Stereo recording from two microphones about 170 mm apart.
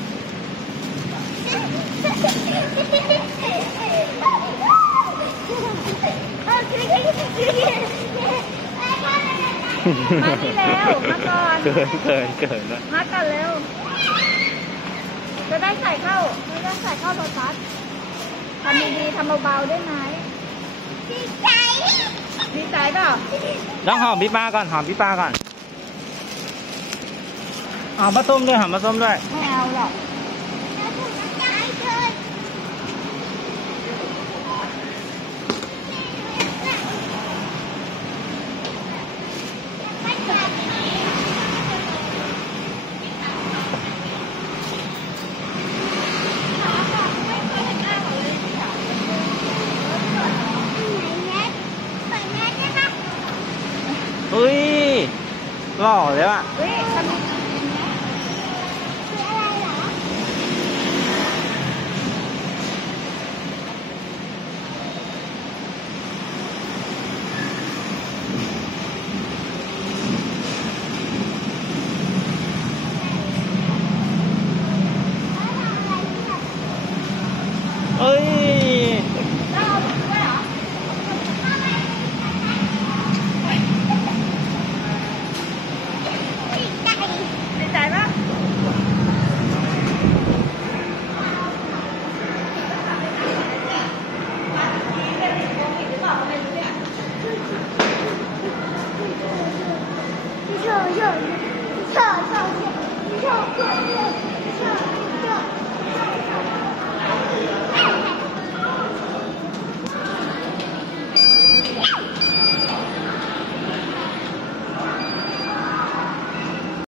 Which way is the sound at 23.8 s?
5° right (ahead or behind).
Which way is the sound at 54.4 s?
Centre (ahead or behind).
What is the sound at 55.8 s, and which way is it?
Speech, centre (ahead or behind).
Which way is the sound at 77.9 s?
40° right (ahead or behind).